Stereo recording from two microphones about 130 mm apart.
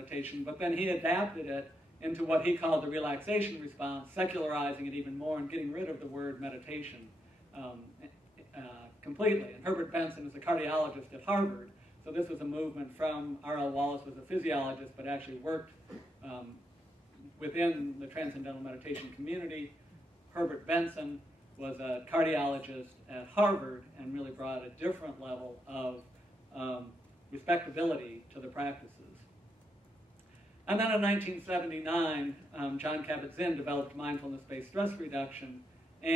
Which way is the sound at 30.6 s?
15° right (ahead or behind).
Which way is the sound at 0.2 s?
15° right (ahead or behind).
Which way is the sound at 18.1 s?
10° right (ahead or behind).